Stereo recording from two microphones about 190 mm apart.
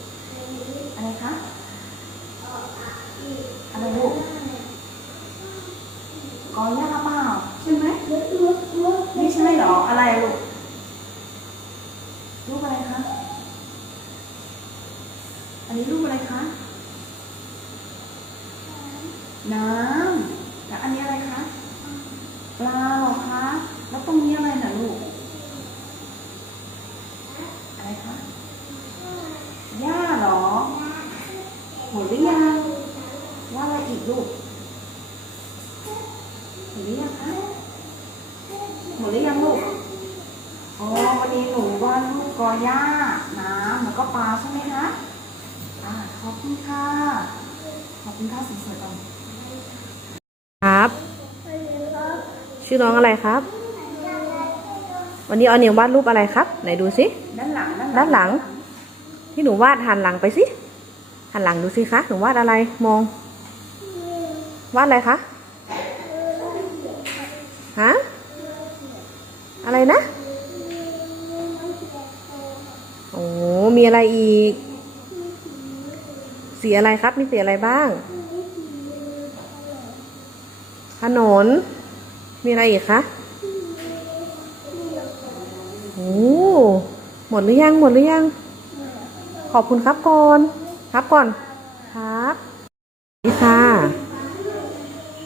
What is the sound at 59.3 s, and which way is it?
A woman's voice, 10° right (ahead or behind).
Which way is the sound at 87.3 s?
15° right (ahead or behind).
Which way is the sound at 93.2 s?
20° right (ahead or behind).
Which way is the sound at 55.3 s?
10° right (ahead or behind).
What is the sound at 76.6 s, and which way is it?
Speech, 15° right (ahead or behind).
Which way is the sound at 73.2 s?
Centre (ahead or behind).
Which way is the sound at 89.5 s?
15° right (ahead or behind).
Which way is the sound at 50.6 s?
10° right (ahead or behind).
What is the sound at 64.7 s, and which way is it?
A woman's voice, 15° right (ahead or behind).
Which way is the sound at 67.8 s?
20° right (ahead or behind).